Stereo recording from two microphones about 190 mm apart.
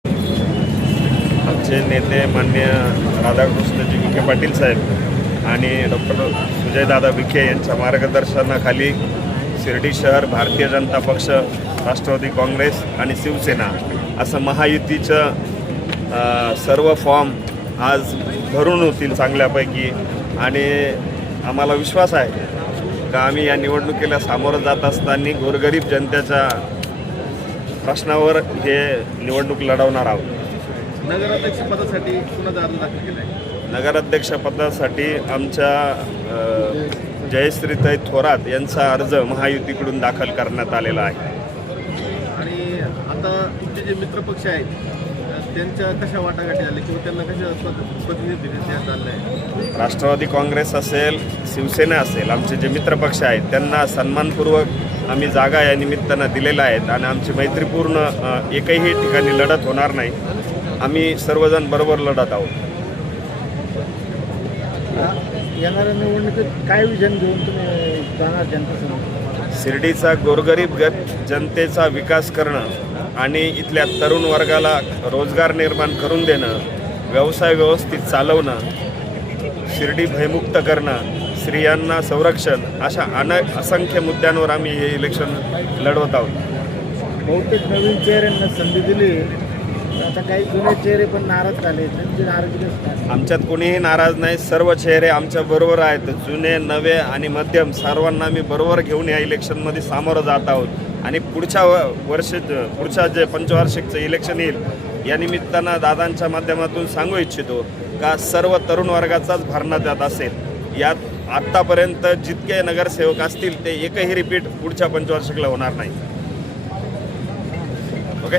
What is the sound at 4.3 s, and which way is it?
Speech, centre (ahead or behind).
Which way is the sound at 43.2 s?
75° left (ahead or behind).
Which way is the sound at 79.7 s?
Centre (ahead or behind).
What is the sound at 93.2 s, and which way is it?
Speech, centre (ahead or behind).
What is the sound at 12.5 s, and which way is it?
Speech, centre (ahead or behind).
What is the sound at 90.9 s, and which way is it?
Speech, 50° left (ahead or behind).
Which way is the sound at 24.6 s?
5° right (ahead or behind).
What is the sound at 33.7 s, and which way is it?
Speech, centre (ahead or behind).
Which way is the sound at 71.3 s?
Centre (ahead or behind).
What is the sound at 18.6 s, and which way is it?
Speech, centre (ahead or behind).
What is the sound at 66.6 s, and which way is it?
Speech, 50° left (ahead or behind).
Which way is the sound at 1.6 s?
Centre (ahead or behind).